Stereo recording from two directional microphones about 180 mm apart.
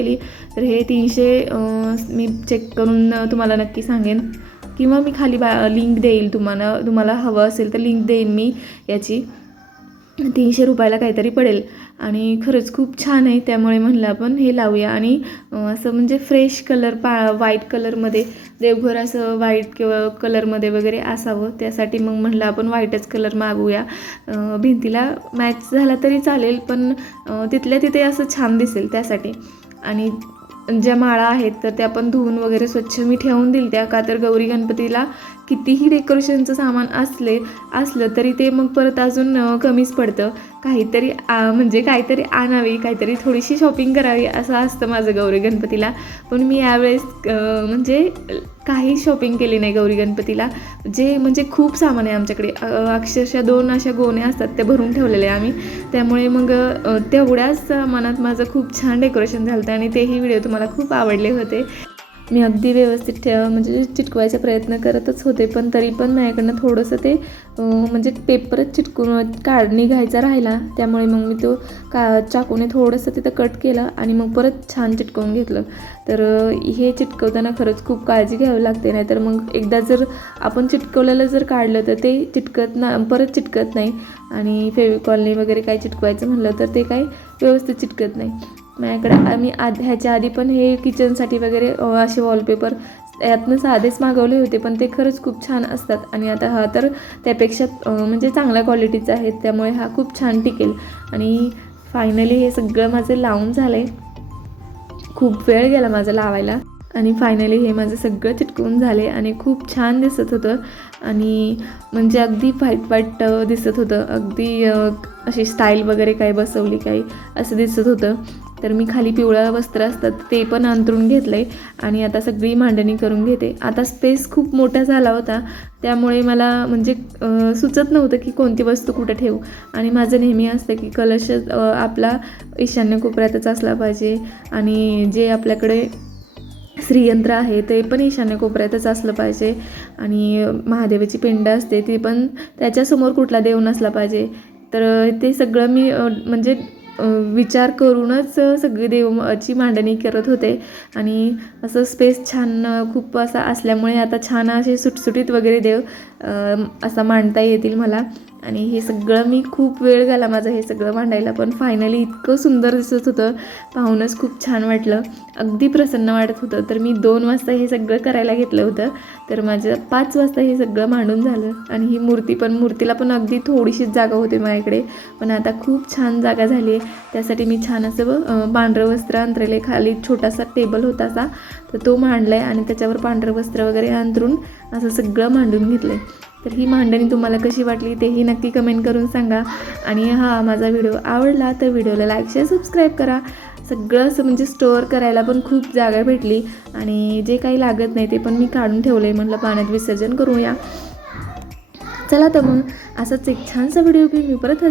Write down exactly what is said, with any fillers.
तर हे तीनशे मी चेक करून तुम्हाला नक्की सांगेन, किंवा मी खाली बा लिंक देईल तुम्हाला, तुम्हाला हवं असेल तर लिंक देईन मी याची. तीनशे रुपयाला काहीतरी पडेल आणि खरंच खूप छान आहे. त्यामुळे म्हणलं आपण हे लावूया. आणि असं म्हणजे फ्रेश कलर पा व्हाईट कलरमध्ये, देवघर असं व्हाईट किंवा कलरमध्ये वगैरे असावं, त्यासाठी मग म्हणलं आपण व्हाईटच कलर मागवूया. भिंतीला मॅच झाला तरी चालेल, पण तिथल्या तिथे असं छान दिसेल त्यासाठी. आणि ज्या माळा आहेत तर त्या पण धुवून वगैरे स्वच्छ मी ठेवून दिल त्या, का तर गौरी गणपतीला कितीही डेकोरेशनचं सामान असले असलं तरी ते मग परत अजून कमीच पडतं. काहीतरी म्हणजे काहीतरी आणावी, काहीतरी थोडीशी शॉपिंग करावी असं असतं माझं गौरी गणपतीला. पण मी यावेळेस म्हणजे काही शॉपिंग केली नाही गौरी गणपतीला. जे म्हणजे खूप सामान आहे आमच्याकडे, अक्षरशः दोन अशा गोण्या असतात त्या भरून ठेवलेल्या आम्ही. त्यामुळे मग तेवढ्याच सामानात माझं खूप छान डेकोरेशन झालं होतं आणि तेही व्हिडिओ तुम्हाला खूप आवडले होते. मी अगदी व्यवस्थित ठेव म्हणजे चिटकवायचा प्रयत्न करतच होते, पण तरी पण माझ्याकडनं थोडंसं ते म्हणजे पेपरच चिटकून काढ निघायचा राहिला. त्यामुळे मग मी तो का चाकूने थोडंसं तिथं कट केलं आणि मग परत छान चिटकवून घेतलं. तर हे चिटकवताना खरंच खूप काळजी घ्यावी लागते, नाही तर मग एकदा जर आपण चिटकवलेलं जर काढलं तर ते चिटकत ना परत चिटकत नाही. आणि फेविकॉलने वगैरे काही चिटकवायचं म्हणलं तर ते काही व्यवस्थित चिटकत नाही. माझ्याकडे आम्ही आधी ह्याच्या आधी पण हे किचनसाठी वगैरे असे वॉलपेपर यातनं साधेच मागवले होते, पण ते खरंच खूप छान असतात. आणि आता हा तर त्यापेक्षा म्हणजे चांगल्या क्वालिटीचा आहे, त्यामुळे हा खूप छान टिकेल. आणि फायनली हे सगळं माझं लावून झालं आहे. खूप वेळ गेला माझं लावायला आणि फायनली हे माझं सगळं चिटकवून झाले आणि खूप छान दिसत होतं. आणि म्हणजे अगदी व्हाईट व्हाईट दिसत होतं, अगदी अशी स्टाईल वगैरे काही बसवली काही असं दिसत होतं. तर मी खाली पिवळं वस्त्र असतात ते पण अंतरून घेतलं आहे आणि आता सगळी मांडणी करून घेते. आता स्पेस खूप मोठा झाला होता, त्यामुळे मला म्हणजे सुचत नव्हतं की कोणती वस्तू कुठं ठेवू. आणि माझं नेहमी असतं की कलश आपला ईशान्य कोपऱ्यातच असला पाहिजे आणि जे आपल्याकडे श्रीयंत्र आहे ते पण ईशान्य कोपऱ्यातच असलं पाहिजे. आणि महादेवाची पिंड असते ती पण त्याच्यासमोर कुठला देव नसला पाहिजे. तर ते सगळं मी म्हणजे विचार करूनच सगळी देवाची मांडणी करत होते. आणि असं स्पेस छान खूप असा असल्यामुळे आता छान असे सुटसुटीत वगैरे देव असा मांडता येतील मला. आणि हे सगळं मी खूप वेळ गेला माझं हे सगळं मांडायला, पण फायनली इतकं सुंदर दिसत होतं, पाहूनच खूप छान वाटलं, अगदी प्रसन्न वाटत होतं. तर मी दोन वाजता हे सगळं करायला घेतलं होतं, तर माझं पाच वाजता हे सगळं मांडून झालं. आणि ही मूर्ती पण मूर्तीला पण अगदी थोडीशीच जागा होती माझ्याकडे, पण आता खूप छान जागा झाली आहे. त्यासाठी मी छान असं पांढरं वस्त्र अंतरले, खाली छोटासा टेबल होता असा तर तो मांडला आहे आणि त्याच्यावर पांढरं वस्त्र वगैरे अंतरून असं सगळं मांडून घेतलं आहे. तर ही मांडणी तुम्हाला कशी वाटली तेही नक्की कमेंट करून सांगा. आणि हा माझा व्हिडिओ आवडला तर व्हिडिओला लाईक शेअर सबस्क्राईब करा. सगळं असं म्हणजे स्टोअर करायला पण खूप जागा भेटली आणि जे काही लागत नाही ते पण मी काढून ठेवलं आहे, म्हटलं पाण्यात विसर्जन करूया. चला तर मग असाच एक छानसा व्हिडिओ घेऊन मी परत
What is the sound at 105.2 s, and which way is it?
A woman's voice, 10° right (ahead or behind).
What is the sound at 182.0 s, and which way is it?
Speech, 10° right (ahead or behind).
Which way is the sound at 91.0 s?
15° right (ahead or behind).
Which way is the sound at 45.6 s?
10° right (ahead or behind).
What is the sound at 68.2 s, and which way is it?
A woman's voice, 20° right (ahead or behind).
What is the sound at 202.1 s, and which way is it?
Speech, 15° right (ahead or behind).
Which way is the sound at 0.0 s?
10° right (ahead or behind).